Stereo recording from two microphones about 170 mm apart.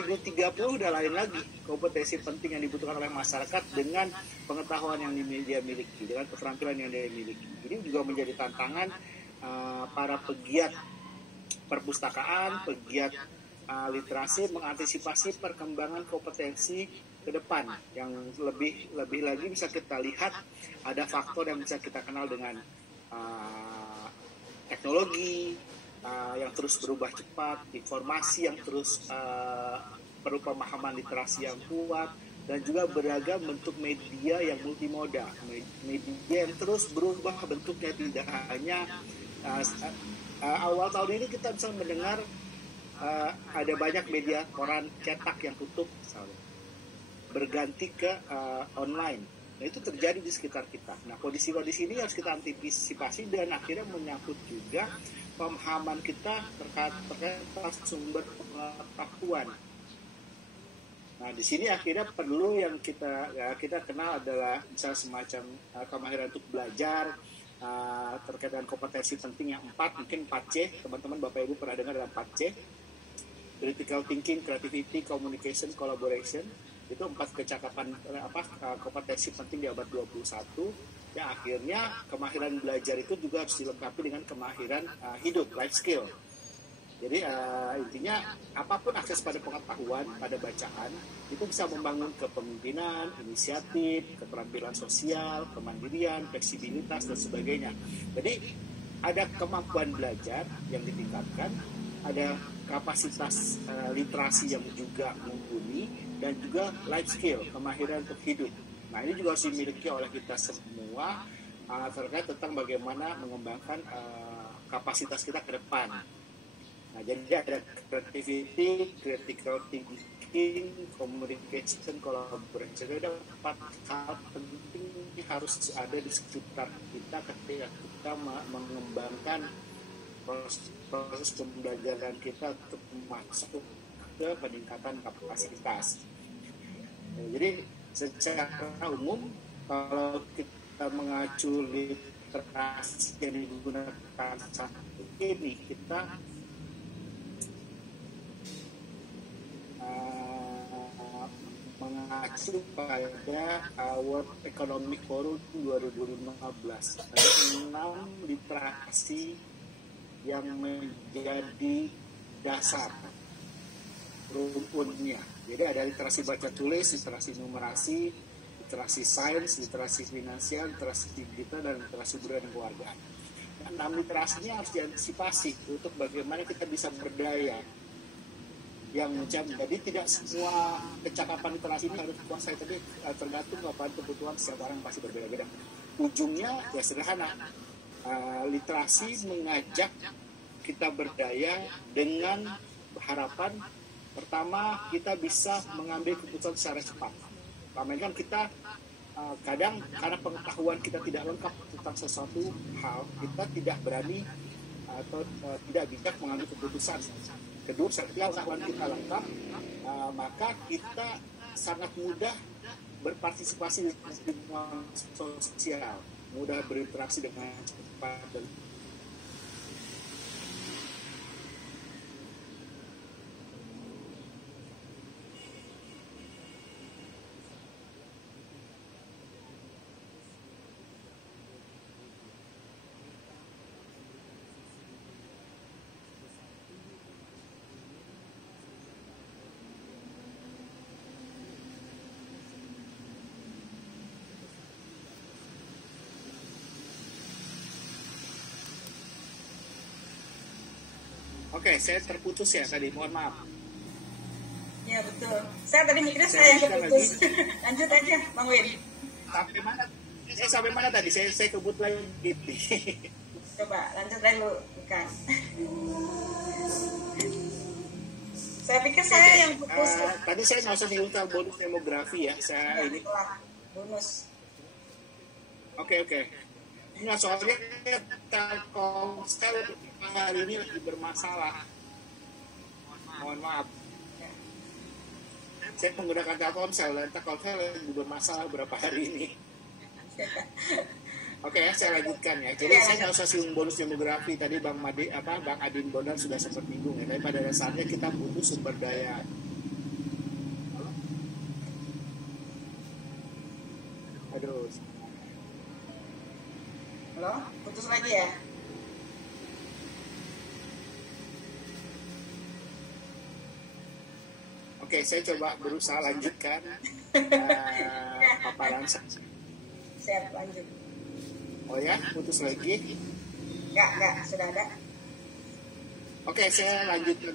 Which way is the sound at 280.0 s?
30° left (ahead or behind).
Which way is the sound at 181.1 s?
25° left (ahead or behind).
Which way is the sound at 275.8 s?
25° left (ahead or behind).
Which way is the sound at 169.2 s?
35° left (ahead or behind).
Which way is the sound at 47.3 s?
10° left (ahead or behind).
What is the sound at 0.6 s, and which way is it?
Speech, 5° left (ahead or behind).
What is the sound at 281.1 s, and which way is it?
A woman's voice, 25° left (ahead or behind).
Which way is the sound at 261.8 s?
25° left (ahead or behind).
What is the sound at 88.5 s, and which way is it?
A man's voice, 25° left (ahead or behind).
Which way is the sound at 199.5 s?
25° left (ahead or behind).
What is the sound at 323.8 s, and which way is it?
Speech, 25° left (ahead or behind).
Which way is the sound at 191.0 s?
15° left (ahead or behind).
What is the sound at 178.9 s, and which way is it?
Speech, 25° left (ahead or behind).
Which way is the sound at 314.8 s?
30° left (ahead or behind).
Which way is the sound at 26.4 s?
10° left (ahead or behind).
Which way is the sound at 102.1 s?
20° left (ahead or behind).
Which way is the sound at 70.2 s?
25° left (ahead or behind).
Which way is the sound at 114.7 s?
20° left (ahead or behind).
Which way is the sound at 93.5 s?
25° left (ahead or behind).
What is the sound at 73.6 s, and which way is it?
Speech, 15° left (ahead or behind).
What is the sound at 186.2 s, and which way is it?
Speech, 25° left (ahead or behind).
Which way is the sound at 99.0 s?
25° left (ahead or behind).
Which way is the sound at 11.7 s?
10° left (ahead or behind).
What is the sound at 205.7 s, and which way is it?
Speech, 25° left (ahead or behind).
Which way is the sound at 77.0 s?
20° left (ahead or behind).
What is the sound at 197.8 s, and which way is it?
Speech, 20° left (ahead or behind).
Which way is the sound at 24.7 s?
10° left (ahead or behind).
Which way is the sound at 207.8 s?
30° left (ahead or behind).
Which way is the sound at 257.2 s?
30° left (ahead or behind).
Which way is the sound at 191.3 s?
30° left (ahead or behind).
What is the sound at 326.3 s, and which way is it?
Speech, 30° left (ahead or behind).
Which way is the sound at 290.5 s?
30° left (ahead or behind).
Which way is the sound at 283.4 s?
25° left (ahead or behind).